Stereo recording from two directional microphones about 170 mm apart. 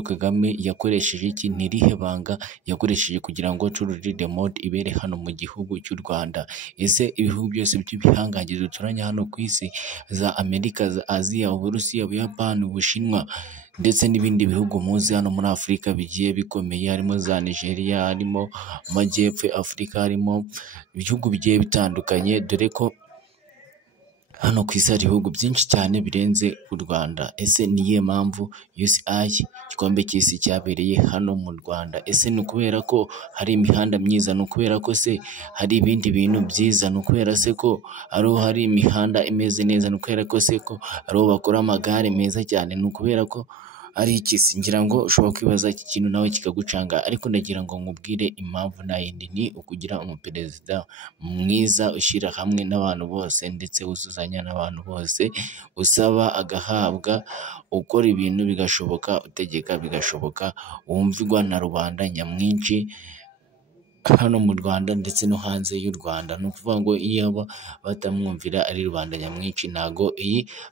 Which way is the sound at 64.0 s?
60° right (ahead or behind).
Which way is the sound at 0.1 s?
45° right (ahead or behind).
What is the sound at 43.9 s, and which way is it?
Speech, 60° right (ahead or behind).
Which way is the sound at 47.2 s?
45° right (ahead or behind).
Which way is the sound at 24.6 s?
50° right (ahead or behind).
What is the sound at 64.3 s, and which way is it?
Speech, 45° right (ahead or behind).